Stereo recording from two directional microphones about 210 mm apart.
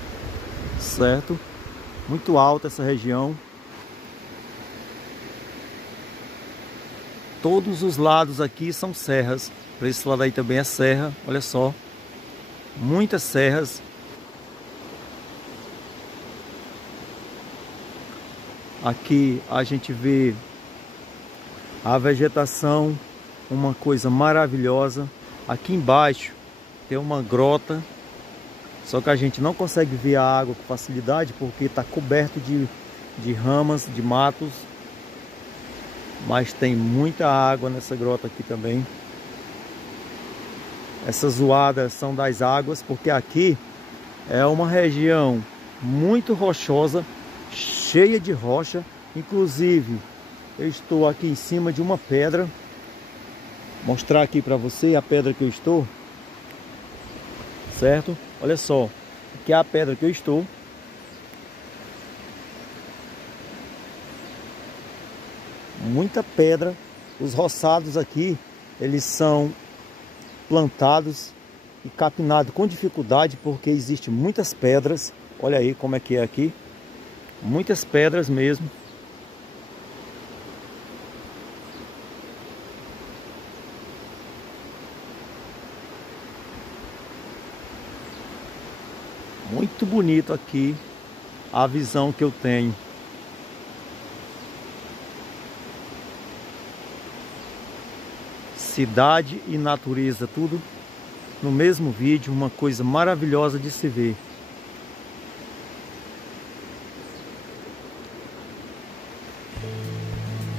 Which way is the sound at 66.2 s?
15° left (ahead or behind).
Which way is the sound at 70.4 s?
20° left (ahead or behind).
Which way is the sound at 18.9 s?
Centre (ahead or behind).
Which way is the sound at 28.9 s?
Centre (ahead or behind).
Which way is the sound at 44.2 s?
20° left (ahead or behind).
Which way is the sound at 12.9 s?
Centre (ahead or behind).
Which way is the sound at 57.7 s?
10° left (ahead or behind).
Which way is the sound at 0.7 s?
20° left (ahead or behind).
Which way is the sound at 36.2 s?
Centre (ahead or behind).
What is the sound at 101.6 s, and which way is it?
Speech, 5° left (ahead or behind).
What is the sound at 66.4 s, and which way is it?
Speech, 15° left (ahead or behind).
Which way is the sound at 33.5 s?
10° left (ahead or behind).